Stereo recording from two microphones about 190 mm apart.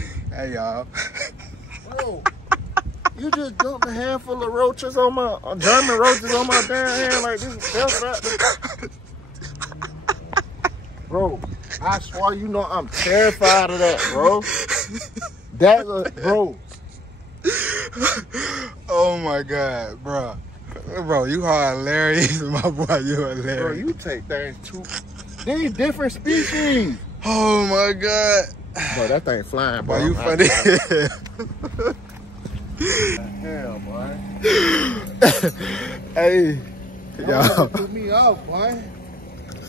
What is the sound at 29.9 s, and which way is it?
Speech, 10° right (ahead or behind).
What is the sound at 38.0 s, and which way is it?
Speech, 60° right (ahead or behind).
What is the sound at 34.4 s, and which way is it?
A man's voice, centre (ahead or behind).